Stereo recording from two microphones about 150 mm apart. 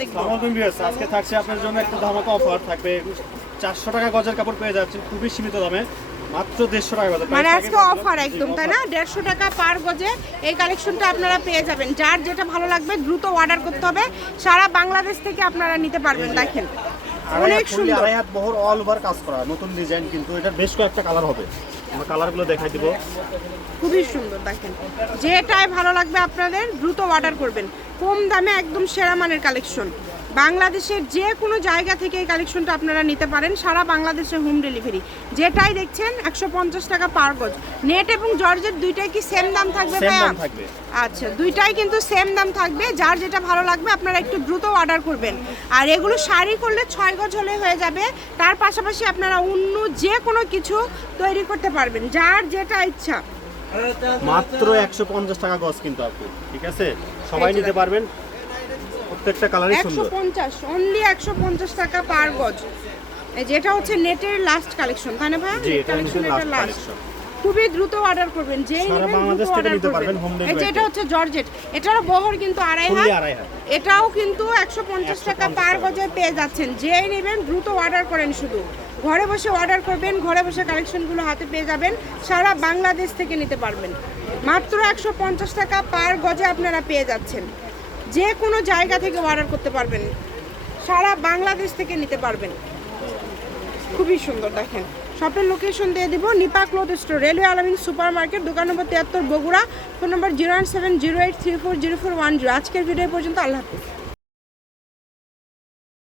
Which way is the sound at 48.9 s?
5° left (ahead or behind).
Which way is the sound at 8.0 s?
5° right (ahead or behind).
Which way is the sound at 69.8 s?
20° right (ahead or behind).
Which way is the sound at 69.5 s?
5° left (ahead or behind).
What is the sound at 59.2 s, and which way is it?
Speech, 20° left (ahead or behind).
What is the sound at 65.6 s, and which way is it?
A woman's voice, 10° right (ahead or behind).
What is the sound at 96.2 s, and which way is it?
Speech, 20° right (ahead or behind).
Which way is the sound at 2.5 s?
10° right (ahead or behind).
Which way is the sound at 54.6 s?
20° right (ahead or behind).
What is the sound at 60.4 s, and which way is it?
Speech, 10° left (ahead or behind).